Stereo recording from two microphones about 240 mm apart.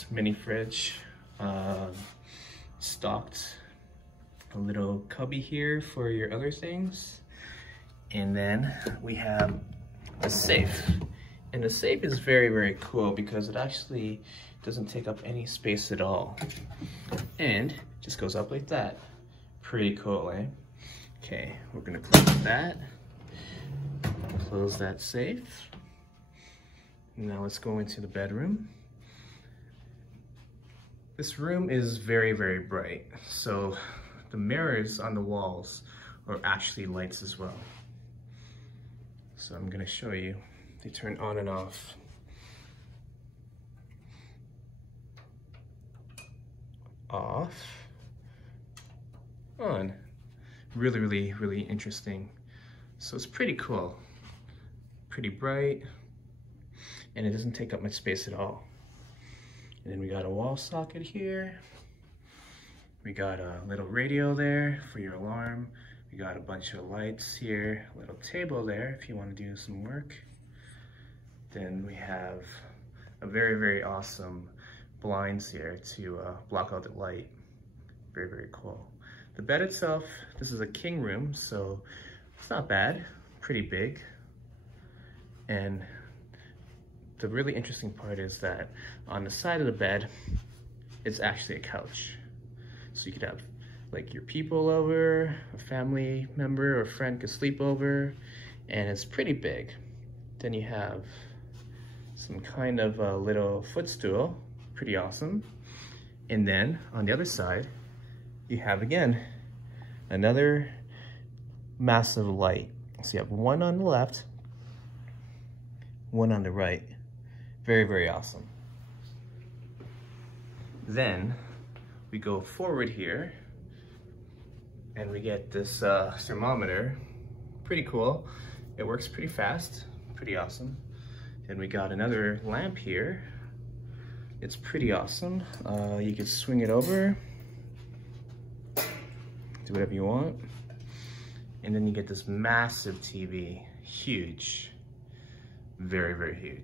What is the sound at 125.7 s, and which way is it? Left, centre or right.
Speech, centre.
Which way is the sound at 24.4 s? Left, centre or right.
Centre.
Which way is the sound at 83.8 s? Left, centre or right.
Centre.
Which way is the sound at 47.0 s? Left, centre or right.
Centre.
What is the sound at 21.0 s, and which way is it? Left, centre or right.
Speech, centre.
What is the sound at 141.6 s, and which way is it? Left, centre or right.
Speech, centre.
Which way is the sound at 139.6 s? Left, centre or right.
Centre.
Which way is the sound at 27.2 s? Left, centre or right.
Centre.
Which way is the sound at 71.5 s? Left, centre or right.
Centre.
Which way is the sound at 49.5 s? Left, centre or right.
Centre.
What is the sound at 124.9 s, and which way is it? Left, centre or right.
Speech, centre.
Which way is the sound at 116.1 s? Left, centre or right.
Centre.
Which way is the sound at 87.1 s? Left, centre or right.
Centre.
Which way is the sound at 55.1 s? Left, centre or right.
Centre.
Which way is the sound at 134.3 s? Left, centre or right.
Centre.